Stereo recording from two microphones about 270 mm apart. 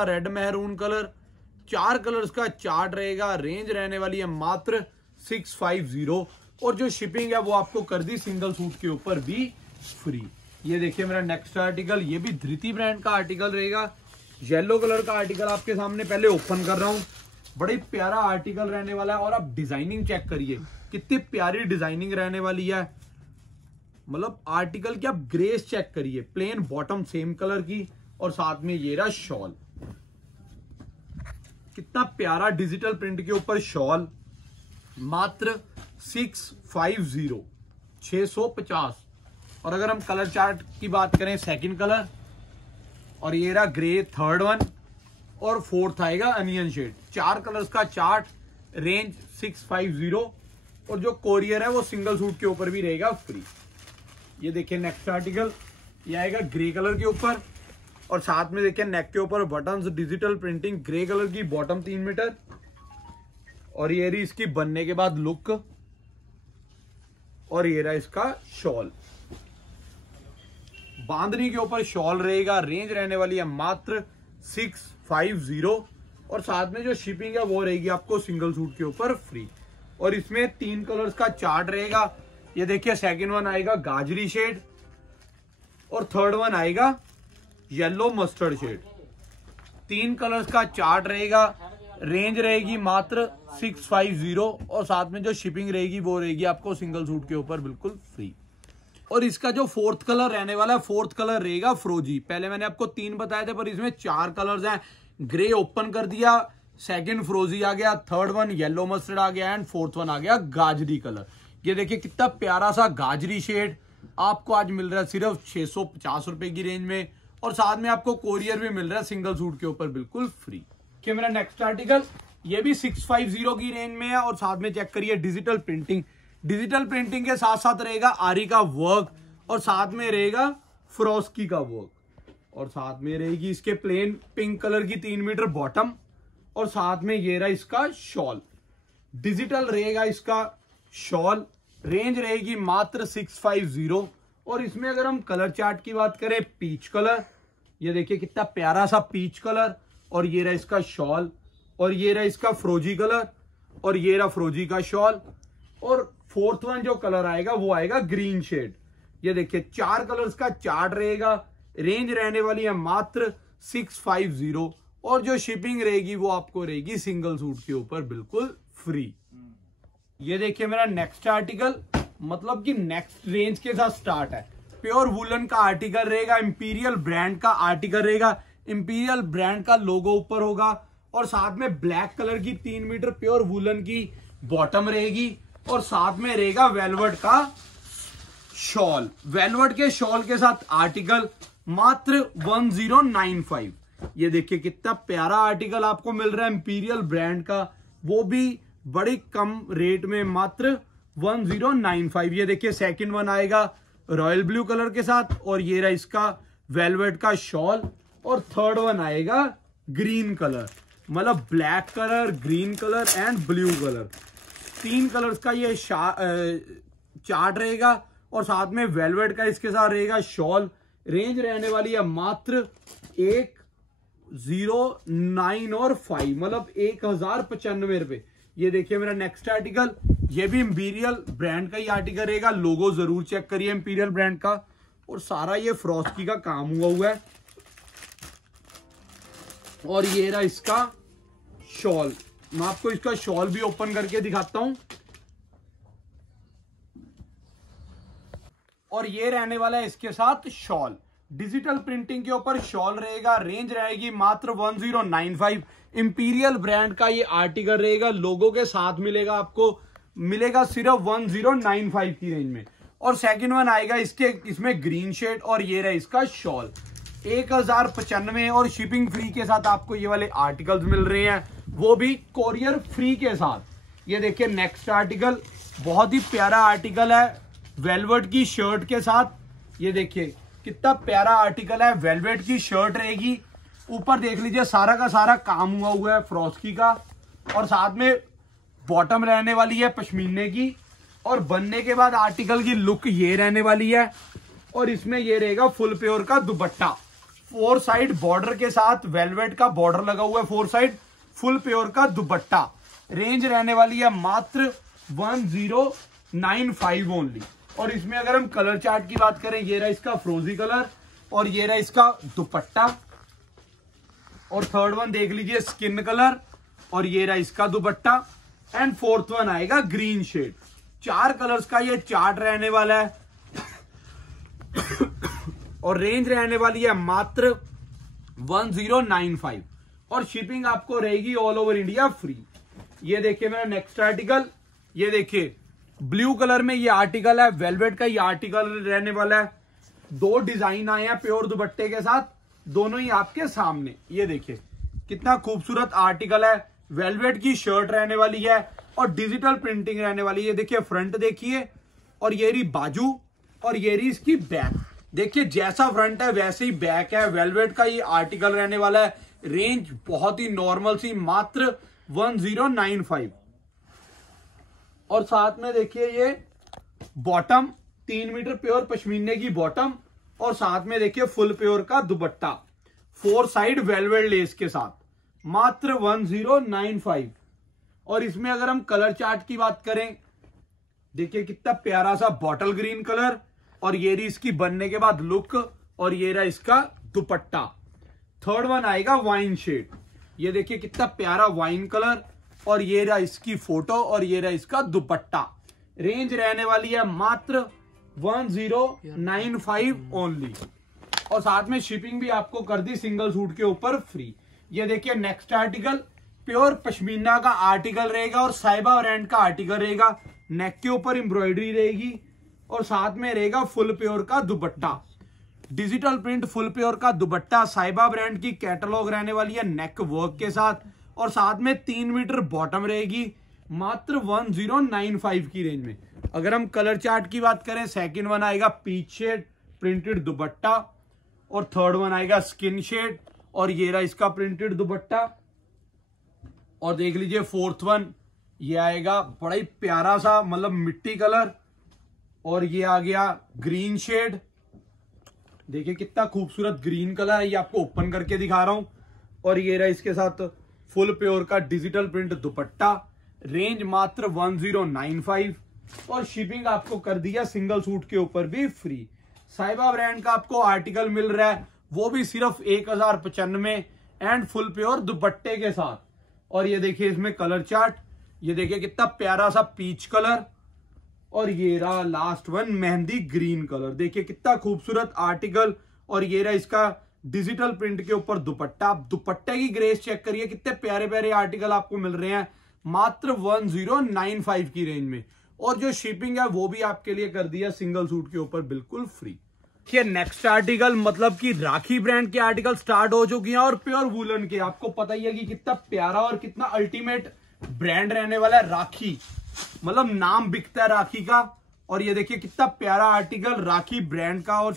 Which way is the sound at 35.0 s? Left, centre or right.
Centre.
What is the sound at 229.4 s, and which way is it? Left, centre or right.
Speech, centre.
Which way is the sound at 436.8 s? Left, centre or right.
Centre.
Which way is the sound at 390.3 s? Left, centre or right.
Centre.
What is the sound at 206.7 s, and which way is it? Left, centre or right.
Speech, centre.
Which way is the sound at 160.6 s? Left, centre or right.
Centre.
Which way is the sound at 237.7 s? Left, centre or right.
Centre.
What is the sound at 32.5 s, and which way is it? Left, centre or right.
Speech, centre.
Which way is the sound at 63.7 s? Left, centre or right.
Centre.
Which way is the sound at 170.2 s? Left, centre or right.
Centre.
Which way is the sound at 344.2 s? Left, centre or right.
Centre.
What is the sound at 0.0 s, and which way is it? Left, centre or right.
A man's voice, centre.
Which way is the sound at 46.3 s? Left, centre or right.
Centre.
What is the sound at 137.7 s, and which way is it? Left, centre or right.
Speech, centre.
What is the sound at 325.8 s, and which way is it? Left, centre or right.
Speech, centre.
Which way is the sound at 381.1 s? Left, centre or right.
Centre.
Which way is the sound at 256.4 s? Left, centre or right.
Centre.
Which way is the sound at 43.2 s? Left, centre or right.
Centre.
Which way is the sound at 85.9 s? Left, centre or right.
Centre.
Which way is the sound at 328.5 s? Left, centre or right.
Centre.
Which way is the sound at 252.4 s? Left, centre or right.
Centre.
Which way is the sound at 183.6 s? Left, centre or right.
Centre.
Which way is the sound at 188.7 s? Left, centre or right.
Centre.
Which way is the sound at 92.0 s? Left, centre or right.
Centre.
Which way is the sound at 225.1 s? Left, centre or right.
Centre.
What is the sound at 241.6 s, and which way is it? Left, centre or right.
Speech, centre.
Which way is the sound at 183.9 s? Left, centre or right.
Right.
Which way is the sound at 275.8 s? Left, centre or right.
Centre.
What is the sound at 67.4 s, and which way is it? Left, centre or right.
A man's voice, centre.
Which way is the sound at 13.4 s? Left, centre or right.
Centre.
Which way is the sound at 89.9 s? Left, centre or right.
Centre.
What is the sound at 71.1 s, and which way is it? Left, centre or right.
A man's voice, centre.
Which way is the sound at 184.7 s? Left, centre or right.
Centre.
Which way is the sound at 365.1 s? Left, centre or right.
Centre.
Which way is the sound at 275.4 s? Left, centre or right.
Left.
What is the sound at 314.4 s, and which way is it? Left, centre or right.
Speech, centre.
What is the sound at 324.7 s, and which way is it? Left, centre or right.
Cough, centre.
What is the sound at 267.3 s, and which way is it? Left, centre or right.
Speech, centre.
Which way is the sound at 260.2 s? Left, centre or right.
Centre.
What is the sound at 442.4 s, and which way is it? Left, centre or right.
Speech, centre.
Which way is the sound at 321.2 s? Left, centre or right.
Centre.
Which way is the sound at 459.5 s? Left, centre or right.
Centre.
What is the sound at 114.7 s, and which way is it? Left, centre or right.
Speech, centre.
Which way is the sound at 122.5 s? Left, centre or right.
Centre.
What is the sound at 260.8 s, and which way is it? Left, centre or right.
Speech, centre.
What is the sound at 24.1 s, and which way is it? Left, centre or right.
Speech, centre.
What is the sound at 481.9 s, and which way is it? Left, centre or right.
Speech, centre.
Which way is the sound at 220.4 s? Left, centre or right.
Centre.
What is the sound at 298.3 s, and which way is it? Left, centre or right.
A man's voice, centre.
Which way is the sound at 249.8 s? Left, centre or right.
Centre.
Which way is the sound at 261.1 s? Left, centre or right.
Centre.